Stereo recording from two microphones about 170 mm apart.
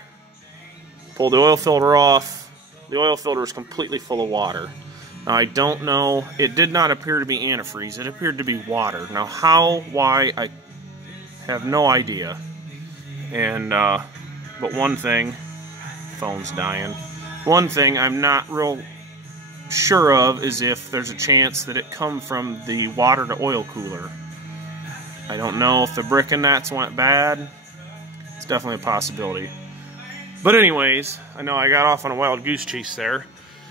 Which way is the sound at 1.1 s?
20° right (ahead or behind).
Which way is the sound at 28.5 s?
20° right (ahead or behind).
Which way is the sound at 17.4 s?
20° right (ahead or behind).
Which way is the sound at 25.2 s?
20° right (ahead or behind).